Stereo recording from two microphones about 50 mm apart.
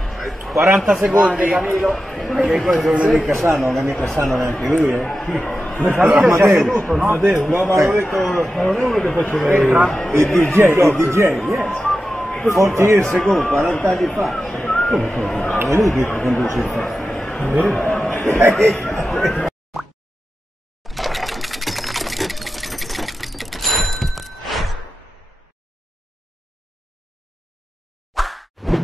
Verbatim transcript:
quaranta secondi. Camilo. Anche questo non è mica sano, non è mica sano neanche lui, eh. Matteo, tutto, no? Matteo, no, ma l'ho detto, ma non è uno che faceva il D J, il D J, yes. forty years ago, quaranta anni fa. Come è lui che conduce il fatto.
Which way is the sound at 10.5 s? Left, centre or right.
Right.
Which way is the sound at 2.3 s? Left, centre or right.
Centre.